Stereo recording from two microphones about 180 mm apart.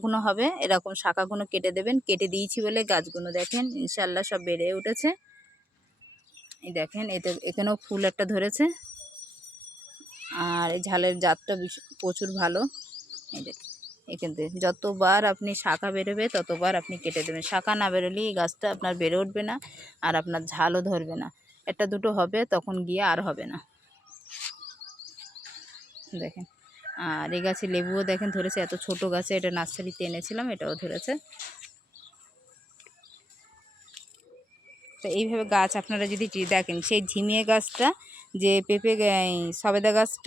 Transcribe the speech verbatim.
গুলো হবে এরকম শাখাগুলো কেটে দেবেন। কেটে দিয়েছি বলে গাছগুলো দেখেন ইনশাআল্লাহ সব বেড়ে উঠেছে। এই দেখেন এতে এখানেও ফুল একটা ধরেছে। আর এই ঝালের জাতটা প্রচুর ভালো। এই দেখেন এখান থেকে যতবার আপনি শাখা বেরোবে ততবার আপনি কেটে দেবেন। শাখা না বেরোলে এই গাছটা আপনার বেড়ে উঠবে না আর আপনার ঝালও ধরবে না। একটা দুটো হবে তখন গিয়ে আর হবে না। দেখেন আর এই গাছে লেবুও দেখেন ধরেছে, এত ছোট গাছে, এটা নার্সারিতে এনেছিলাম, এটাও ধরেছে। তো এইভাবে গাছ আপনারা যদি দেখেন, সেই ঝিমিয়ে গাছটা যে পেঁপে সবেদা গাছটা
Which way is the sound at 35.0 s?
Centre (ahead or behind).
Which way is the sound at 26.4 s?
10° right (ahead or behind).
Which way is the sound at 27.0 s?
Centre (ahead or behind).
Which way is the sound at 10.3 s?
20° right (ahead or behind).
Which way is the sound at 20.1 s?
10° right (ahead or behind).